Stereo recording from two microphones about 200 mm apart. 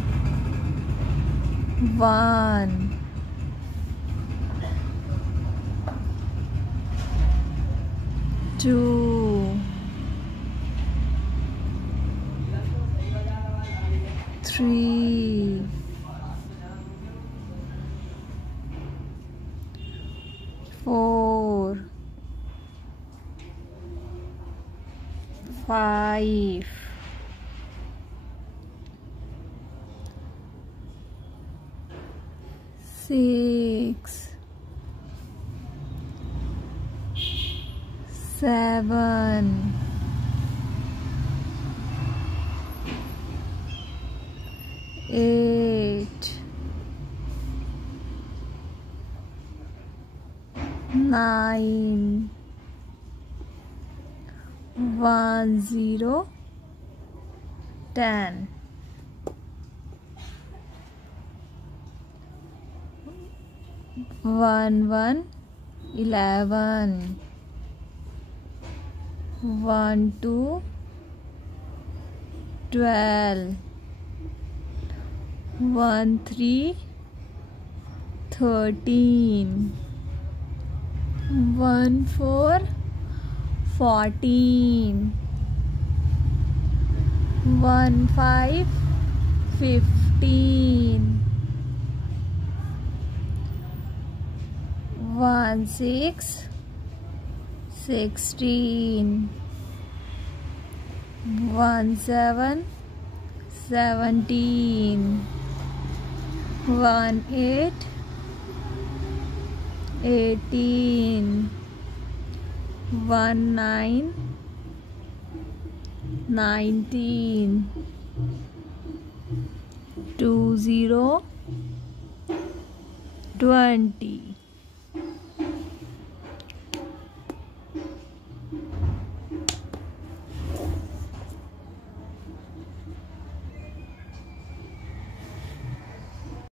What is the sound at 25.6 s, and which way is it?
A woman's voice, 10° left (ahead or behind).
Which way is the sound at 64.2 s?
20° left (ahead or behind).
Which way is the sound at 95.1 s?
20° left (ahead or behind).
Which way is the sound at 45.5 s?
15° left (ahead or behind).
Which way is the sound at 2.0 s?
15° left (ahead or behind).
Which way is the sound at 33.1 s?
20° left (ahead or behind).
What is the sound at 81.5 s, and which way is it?
A woman's voice, 20° left (ahead or behind).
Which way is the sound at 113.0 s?
25° left (ahead or behind).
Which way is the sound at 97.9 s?
20° left (ahead or behind).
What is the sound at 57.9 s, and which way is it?
A woman's voice, 15° left (ahead or behind).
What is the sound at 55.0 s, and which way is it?
A woman's voice, 20° left (ahead or behind).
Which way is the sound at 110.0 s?
20° left (ahead or behind).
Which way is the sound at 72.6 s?
25° left (ahead or behind).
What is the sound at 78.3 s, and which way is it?
A woman's voice, 25° left (ahead or behind).